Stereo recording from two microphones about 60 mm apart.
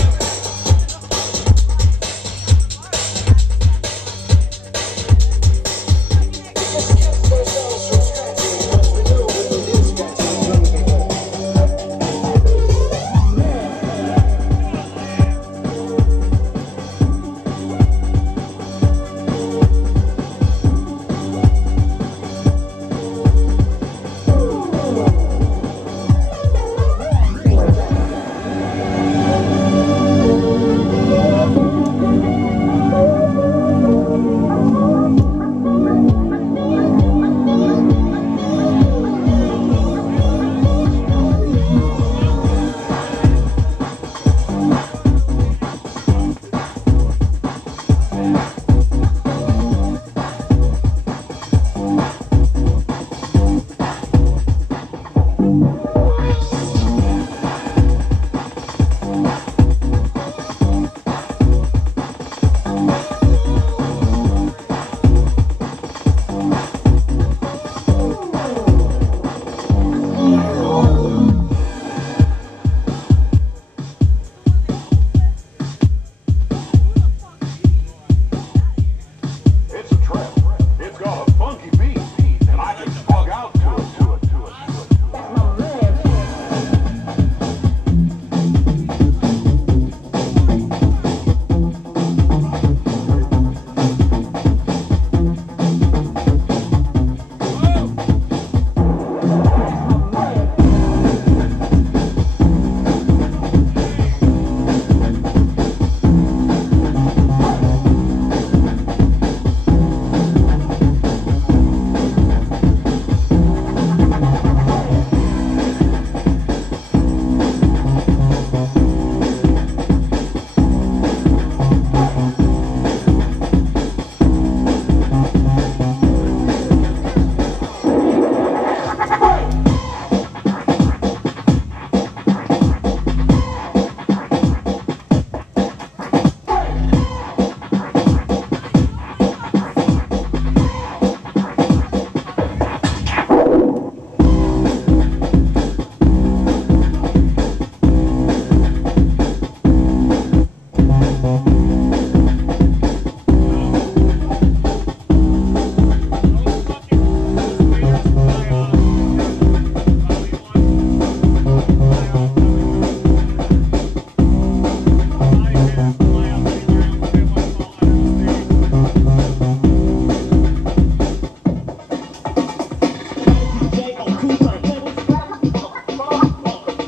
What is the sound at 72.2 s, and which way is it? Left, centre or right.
Music, left.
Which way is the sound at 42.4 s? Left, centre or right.
Left.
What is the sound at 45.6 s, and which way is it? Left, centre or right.
Music, left.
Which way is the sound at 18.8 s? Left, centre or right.
Left.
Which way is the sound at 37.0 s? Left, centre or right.
Left.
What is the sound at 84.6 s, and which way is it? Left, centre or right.
Music, left.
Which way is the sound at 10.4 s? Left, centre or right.
Left.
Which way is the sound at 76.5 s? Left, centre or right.
Left.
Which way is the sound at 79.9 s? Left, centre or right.
Left.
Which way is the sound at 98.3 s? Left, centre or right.
Left.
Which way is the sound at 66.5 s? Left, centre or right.
Left.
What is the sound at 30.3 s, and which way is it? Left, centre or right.
Music, left.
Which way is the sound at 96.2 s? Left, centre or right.
Left.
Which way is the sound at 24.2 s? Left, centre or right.
Left.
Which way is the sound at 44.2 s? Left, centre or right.
Left.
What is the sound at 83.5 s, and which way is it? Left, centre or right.
Music, left.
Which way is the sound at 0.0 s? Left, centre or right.
Right.